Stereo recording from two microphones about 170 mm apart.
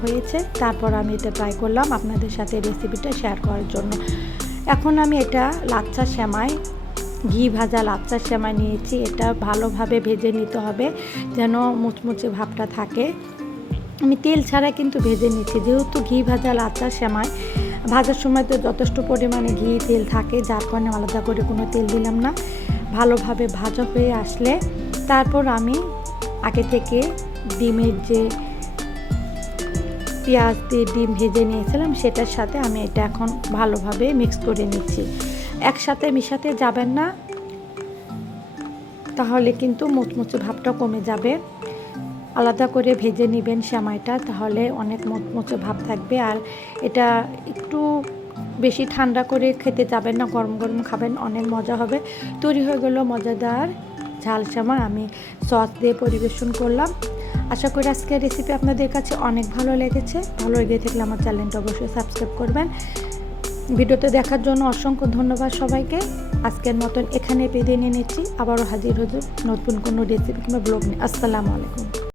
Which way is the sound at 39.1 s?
15° left (ahead or behind).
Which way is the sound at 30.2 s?
15° left (ahead or behind).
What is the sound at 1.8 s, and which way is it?
Speech, centre (ahead or behind).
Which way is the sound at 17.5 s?
15° left (ahead or behind).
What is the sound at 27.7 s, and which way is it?
Speech, 10° left (ahead or behind).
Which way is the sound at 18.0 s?
15° left (ahead or behind).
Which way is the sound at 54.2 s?
15° left (ahead or behind).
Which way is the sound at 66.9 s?
15° left (ahead or behind).